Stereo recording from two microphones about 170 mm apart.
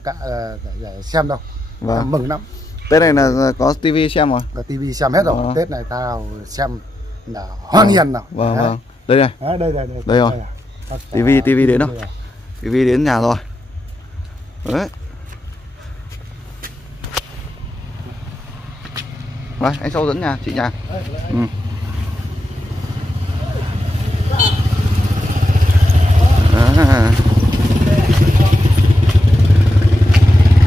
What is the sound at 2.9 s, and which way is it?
Speech, 20° left (ahead or behind).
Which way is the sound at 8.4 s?
35° left (ahead or behind).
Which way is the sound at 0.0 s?
20° right (ahead or behind).